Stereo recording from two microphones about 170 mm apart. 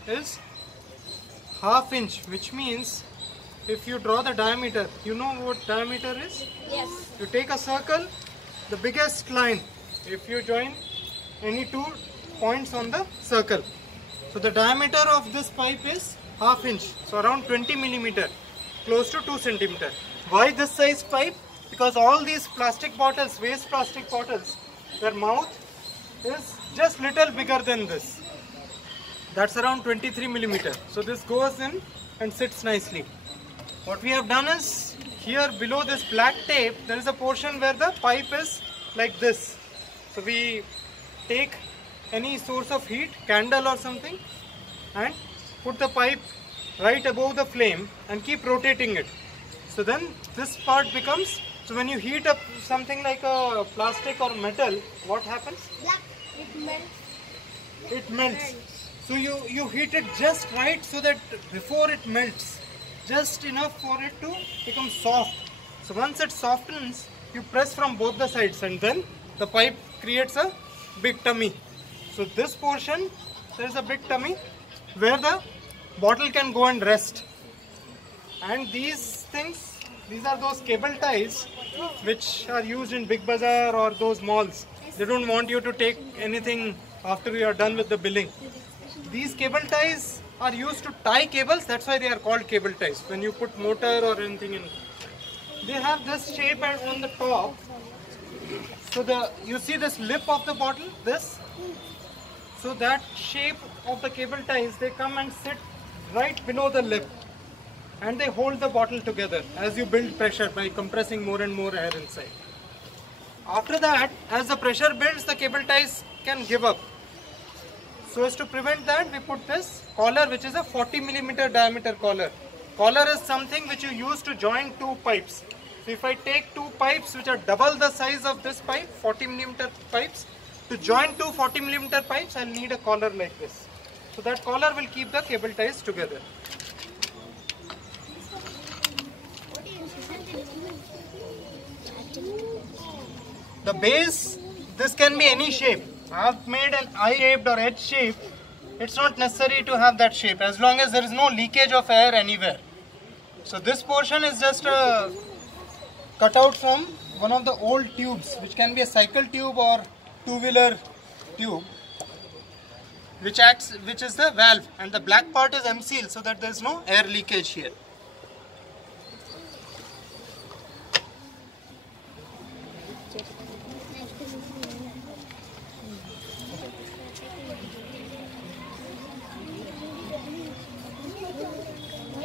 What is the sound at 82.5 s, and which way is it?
A man's voice, 5° right (ahead or behind).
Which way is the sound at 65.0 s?
45° right (ahead or behind).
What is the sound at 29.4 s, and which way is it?
Speech, centre (ahead or behind).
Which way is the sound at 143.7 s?
Centre (ahead or behind).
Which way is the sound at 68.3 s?
5° left (ahead or behind).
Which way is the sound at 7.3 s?
10° right (ahead or behind).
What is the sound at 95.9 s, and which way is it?
Speech, 5° right (ahead or behind).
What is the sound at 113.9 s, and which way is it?
Speech, centre (ahead or behind).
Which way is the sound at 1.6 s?
10° right (ahead or behind).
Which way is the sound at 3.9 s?
5° right (ahead or behind).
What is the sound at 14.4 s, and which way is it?
A woman's voice, 30° right (ahead or behind).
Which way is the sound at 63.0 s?
85° right.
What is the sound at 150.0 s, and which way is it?
A woman's voice, centre (ahead or behind).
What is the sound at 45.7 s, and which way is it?
Speech, 5° right (ahead or behind).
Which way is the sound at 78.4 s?
Centre (ahead or behind).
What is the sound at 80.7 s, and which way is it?
Speech, 15° left (ahead or behind).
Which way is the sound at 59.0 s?
45° right (ahead or behind).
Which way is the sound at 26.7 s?
5° right (ahead or behind).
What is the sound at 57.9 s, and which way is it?
Speech, 30° right (ahead or behind).